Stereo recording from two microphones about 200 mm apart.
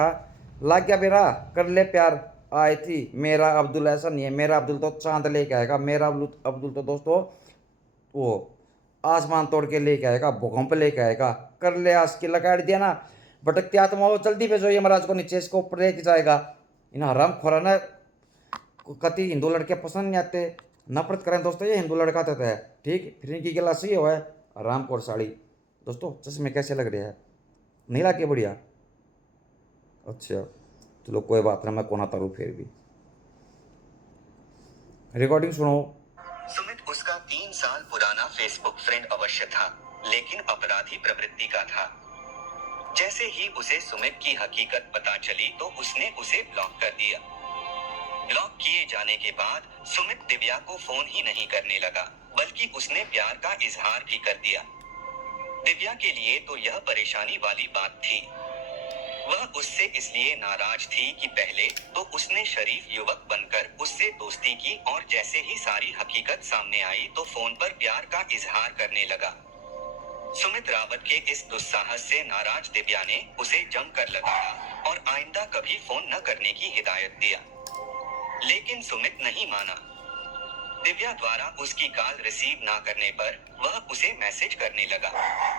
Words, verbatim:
लग गया मेरा, कर ले प्यार आई थी मेरा अब्दुल, ऐसा नहीं है। मेरा अब्दुल तो चांद लेके आएगा, मेरा अब्दुल तो दोस्तों वो आसमान तोड़ के लेके आएगा, भूकंप लेके आएगा। कर ले आज की लगा दिया ना, भटकती आत्मा जल्दी भेजो ये महाराज को नीचे, इसको ऊपर लेके जाएगा। इन हराम खोरा ना कति हिंदू लड़के पसंद नहीं आते, नफरत करें दोस्तों ये हिंदू लड़का देता है। ठीक, फिर इनकी गिला सही हुआ है आराम खोर साड़ी। दोस्तों चश्मे कैसे लग रहे हैं, नहीं लगे बढ़िया? अच्छा चलो कोई बात नहीं, मैं कोना तारू फिर भी रिकॉर्डिंग सुनो। सुमित उसका तीन साल पुराना फेसबुक फ्रेंड अवश्य था, लेकिन अपराधी प्रवृत्ति का था। जैसे ही उसे सुमित की हकीकत पता चली तो उसने उसे ब्लॉक कर दिया। ब्लॉक किए जाने के बाद सुमित दिव्या को फोन ही नहीं करने लगा, बल्कि उसने प्यार का इजहार भी कर दिया। दिव्या के लिए तो यह परेशानी वाली बात थी। वह उससे इसलिए नाराज थी कि पहले तो उसने शरीफ युवक बनकर उससे दोस्ती की और जैसे ही सारी हकीकत सामने आई तो फोन पर प्यार का इजहार करने लगा। सुमित रावत के इस दुस्साहस से नाराज दिव्या ने उसे जमकर लगाया और आइंदा कभी फोन न करने की हिदायत दिया, लेकिन सुमित नहीं माना। दिव्या द्वारा उसकी कॉल रिसीव ना करने पर वह उसे मैसेज करने लगा।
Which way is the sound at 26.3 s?
10° left (ahead or behind).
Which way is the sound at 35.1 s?
10° left (ahead or behind).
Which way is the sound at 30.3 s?
15° left (ahead or behind).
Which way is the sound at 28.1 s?
10° left (ahead or behind).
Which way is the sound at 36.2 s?
10° right (ahead or behind).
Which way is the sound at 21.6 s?
10° left (ahead or behind).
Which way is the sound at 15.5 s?
15° left (ahead or behind).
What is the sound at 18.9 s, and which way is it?
A man's voice, 10° left (ahead or behind).